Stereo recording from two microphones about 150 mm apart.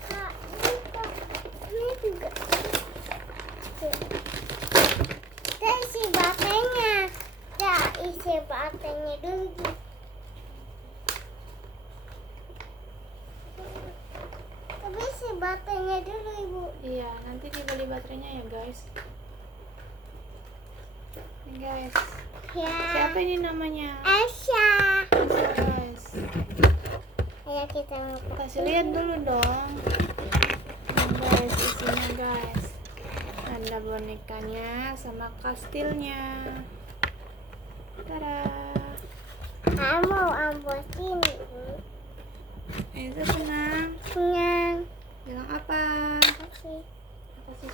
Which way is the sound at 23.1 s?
55° right (ahead or behind).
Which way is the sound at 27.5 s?
35° left (ahead or behind).